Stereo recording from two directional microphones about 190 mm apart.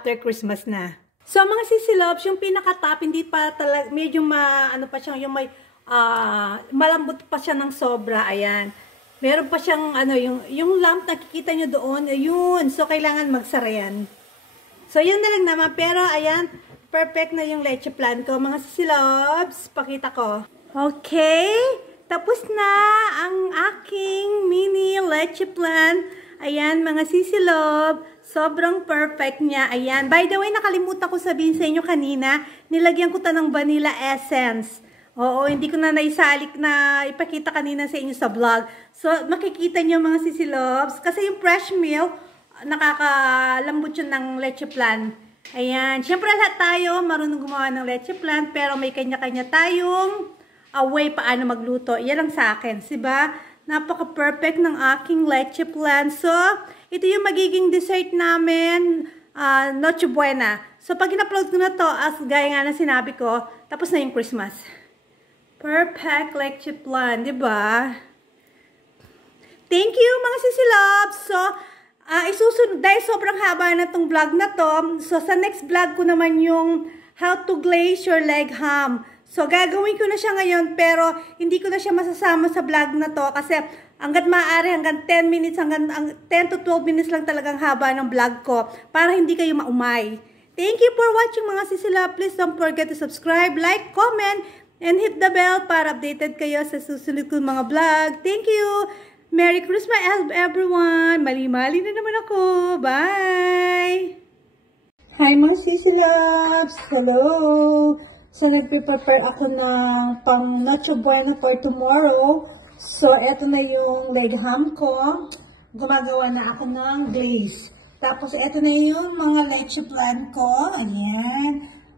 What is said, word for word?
after Christmas na. So, mga sisilobs, yung pinaka-top, hindi pa talaga, medyo ma, ano pa siyang, yung may, uh, malambot pa siya ng sobra, ayan. Meron pa siyang, ano, yung, yung lamp, nakikita nyo doon, ayun. So, kailangan magsara yan. So, yun na lang naman. Pero, ayan, perfect na yung leche plan ko. Mga sisilobs, pakita ko. Okay, tapos na ang aking mini leche plan. Ayan, mga sisilob. Sobrang perfect niya. Ayan. By the way, nakalimutan ko sabihin sa inyo kanina, nilagyan ko ta ng vanilla essence. Oo, hindi ko na naisalik na ipakita kanina sa inyo sa vlog. So, makikita nyo mga sisilobs. Kasi yung fresh milk, nakakalambot yun ng leche plan. Ayan. Siyempre lahat tayo marunong gumawa ng leche plan, pero may kanya-kanya tayong uh, way paano magluto. Yan lang sa akin. Diba? Napaka-perfect ng aking leche plan. So, ito yung magiging dessert namin, uh, Noche Buena. So, pag in-upload ko na to, as gaya nga na sinabi ko, tapos na yung Christmas. Perfect leche plan, diba? Thank you, mga sisilobs. So, uh, isusunod, dahil sobrang haba na tong vlog na to, so sa next vlog ko naman yung how to glaze your leg ham. So, gagawin ko na siya ngayon, pero hindi ko na siya masasama sa vlog na to kasi hanggat maaari, hanggang ten minutes, hanggang ten to twelve minutes lang talagang haba ng vlog ko para hindi kayo maumay. Thank you for watching mga sisilab. Please don't forget to subscribe, like, comment, and hit the bell para updated kayo sa susunod kong mga vlog. Thank you! Merry Christmas everyone! Mali-mali na naman ako. Bye! Hi mga sisilabs! Hello! So, nagpe-prepare ako ng pang Noche Buena for tomorrow. So, eto na yung leg ham ko. Gumagawa na ako ng glaze. Tapos, eto na yung mga leche plan ko. Ayan.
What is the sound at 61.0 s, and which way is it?
A woman's voice, centre (ahead or behind).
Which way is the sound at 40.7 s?
5° right (ahead or behind).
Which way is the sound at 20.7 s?
5° right (ahead or behind).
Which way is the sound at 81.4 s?
Centre (ahead or behind).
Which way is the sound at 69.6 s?
Centre (ahead or behind).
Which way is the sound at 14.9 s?
30° left (ahead or behind).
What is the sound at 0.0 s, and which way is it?
A woman's voice, 35° left (ahead or behind).